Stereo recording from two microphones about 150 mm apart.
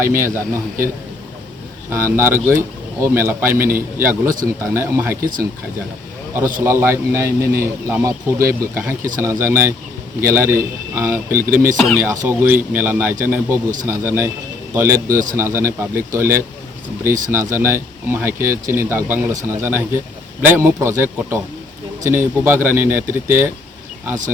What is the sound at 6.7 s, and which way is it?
A man's voice, 15° right (ahead or behind).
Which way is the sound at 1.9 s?
15° right (ahead or behind).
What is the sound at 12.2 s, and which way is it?
Speech, 15° right (ahead or behind).